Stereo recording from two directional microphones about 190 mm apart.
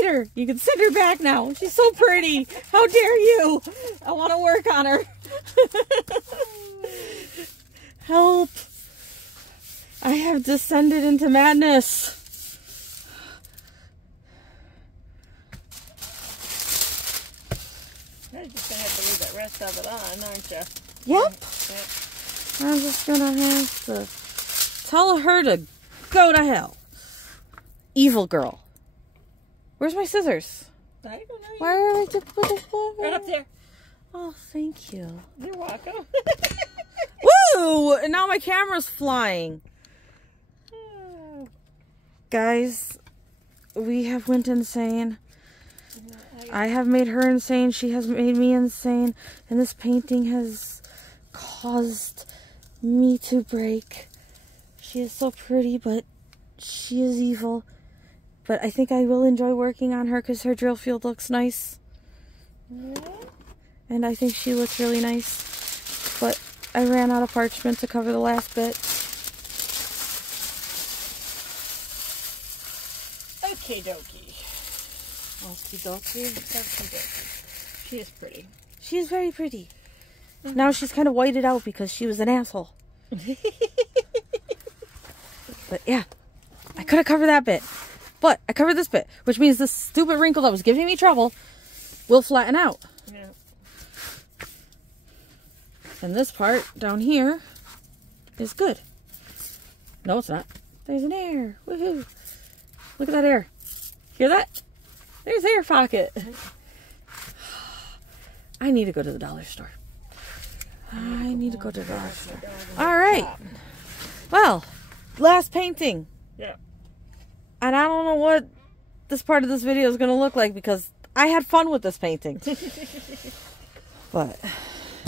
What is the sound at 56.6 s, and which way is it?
Speech, 20° right (ahead or behind).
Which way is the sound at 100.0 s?
40° right (ahead or behind).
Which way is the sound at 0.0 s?
40° right (ahead or behind).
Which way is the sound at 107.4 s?
45° right (ahead or behind).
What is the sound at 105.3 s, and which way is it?
Speech, 45° right (ahead or behind).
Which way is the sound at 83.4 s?
35° right (ahead or behind).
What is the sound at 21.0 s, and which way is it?
Speech, 20° right (ahead or behind).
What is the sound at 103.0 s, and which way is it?
Speech, 45° right (ahead or behind).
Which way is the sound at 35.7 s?
30° right (ahead or behind).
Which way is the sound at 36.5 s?
50° right (ahead or behind).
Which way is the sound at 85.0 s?
5° right (ahead or behind).